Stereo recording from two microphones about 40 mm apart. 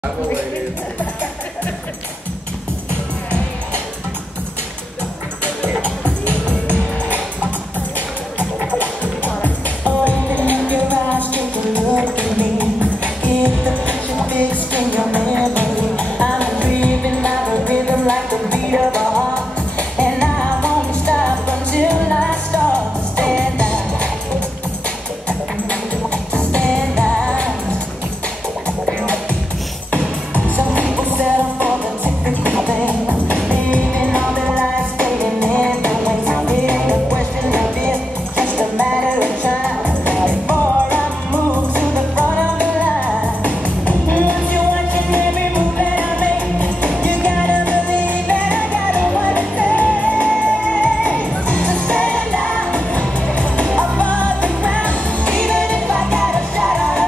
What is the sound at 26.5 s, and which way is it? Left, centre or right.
Music, left.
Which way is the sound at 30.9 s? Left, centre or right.
Right.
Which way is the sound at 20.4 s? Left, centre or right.
Left.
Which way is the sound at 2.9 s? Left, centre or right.
Left.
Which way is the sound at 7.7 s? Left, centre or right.
Left.